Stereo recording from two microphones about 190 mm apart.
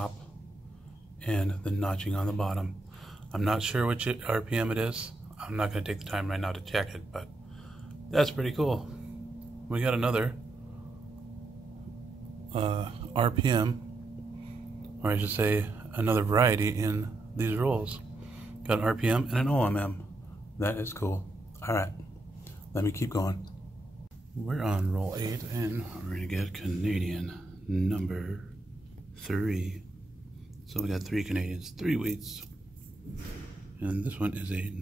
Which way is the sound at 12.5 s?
30° right (ahead or behind).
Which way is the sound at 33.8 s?
10° right (ahead or behind).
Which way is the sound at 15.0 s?
10° right (ahead or behind).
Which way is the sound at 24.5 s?
Centre (ahead or behind).